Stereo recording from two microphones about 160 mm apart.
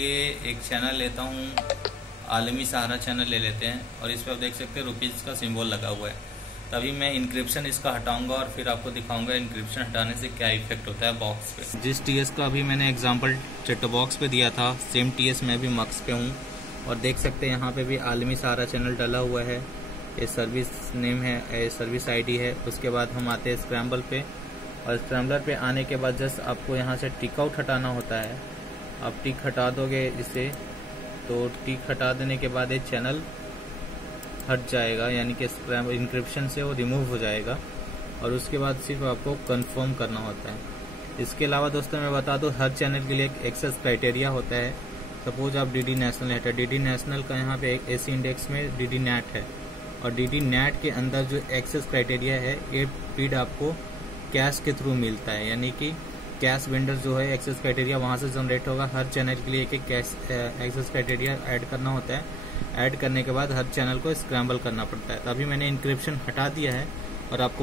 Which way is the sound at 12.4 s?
10° left (ahead or behind).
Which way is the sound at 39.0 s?
10° left (ahead or behind).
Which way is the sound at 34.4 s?
10° left (ahead or behind).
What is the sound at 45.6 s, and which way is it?
Speech, 15° left (ahead or behind).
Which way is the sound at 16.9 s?
10° left (ahead or behind).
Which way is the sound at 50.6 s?
20° left (ahead or behind).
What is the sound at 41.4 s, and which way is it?
Speech, 15° left (ahead or behind).